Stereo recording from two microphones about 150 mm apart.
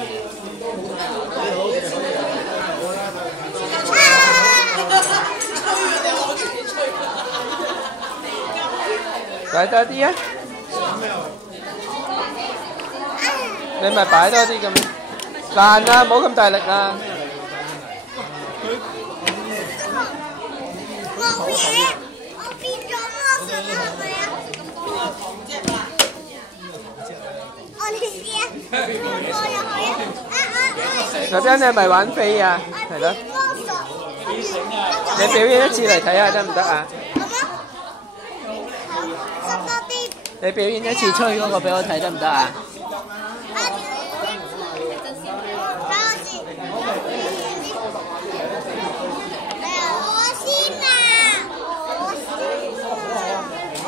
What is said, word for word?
擺多啲啊！你咪擺多啲咁，爛啊！唔好咁大力啊！我變，我變咗魔術啦，係咪啊？我哋試啊！我又可以啊！啊啊！嗰陣你係咪玩飛啊？係咯。你表演一次嚟睇下得唔得啊？你表演一次吹嗰個俾我睇得唔得啊？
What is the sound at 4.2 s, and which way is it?
Children playing, 10° left (ahead or behind).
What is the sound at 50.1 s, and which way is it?
Children playing, 25° left (ahead or behind).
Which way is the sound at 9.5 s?
10° right (ahead or behind).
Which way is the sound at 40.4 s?
15° right (ahead or behind).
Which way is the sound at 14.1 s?
15° right (ahead or behind).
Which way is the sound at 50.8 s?
90° left.